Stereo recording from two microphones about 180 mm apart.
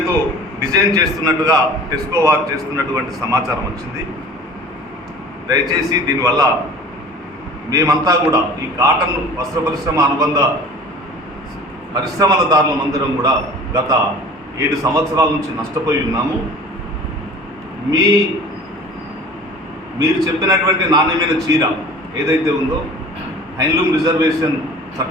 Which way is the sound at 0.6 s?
20° right (ahead or behind).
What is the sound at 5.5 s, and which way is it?
A man's voice, 20° right (ahead or behind).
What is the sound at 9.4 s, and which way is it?
A man's voice, 20° right (ahead or behind).